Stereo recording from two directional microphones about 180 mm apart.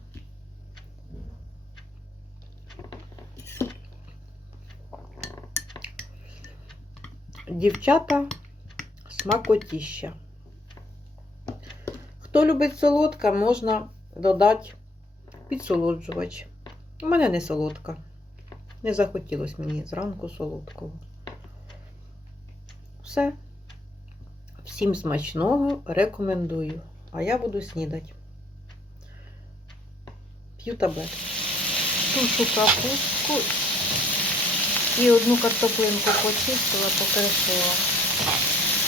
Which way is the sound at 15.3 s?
5° right (ahead or behind).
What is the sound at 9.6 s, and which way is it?
Speech, 5° right (ahead or behind).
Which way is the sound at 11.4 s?
20° left (ahead or behind).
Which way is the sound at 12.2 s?
5° right (ahead or behind).